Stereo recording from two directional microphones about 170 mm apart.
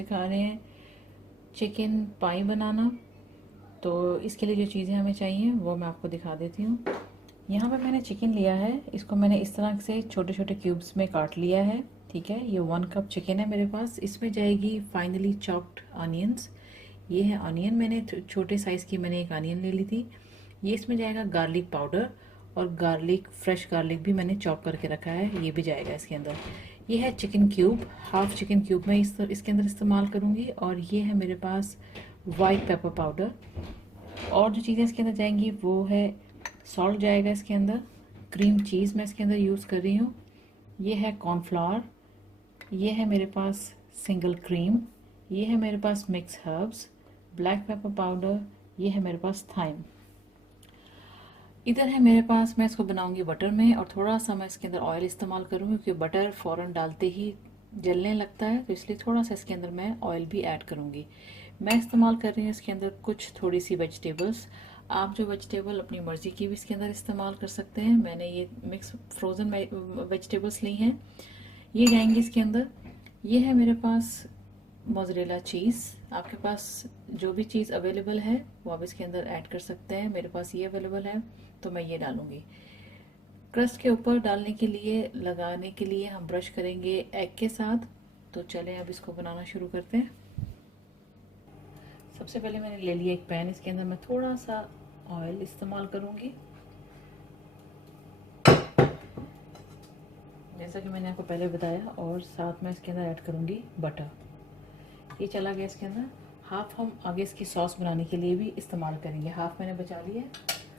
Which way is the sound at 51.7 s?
40° right (ahead or behind).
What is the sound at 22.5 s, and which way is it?
A woman's voice, 45° right (ahead or behind).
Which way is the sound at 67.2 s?
35° right (ahead or behind).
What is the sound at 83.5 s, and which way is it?
Speech, 40° right (ahead or behind).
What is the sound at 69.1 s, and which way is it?
Speech, 40° right (ahead or behind).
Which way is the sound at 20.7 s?
45° right (ahead or behind).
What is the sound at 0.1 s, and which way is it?
Speech, 50° right (ahead or behind).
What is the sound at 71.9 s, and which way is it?
Speech, 35° right (ahead or behind).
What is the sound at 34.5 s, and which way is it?
A woman's voice, 40° right (ahead or behind).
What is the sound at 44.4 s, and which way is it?
A woman's voice, 45° right (ahead or behind).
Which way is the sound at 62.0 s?
35° right (ahead or behind).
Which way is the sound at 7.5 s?
40° right (ahead or behind).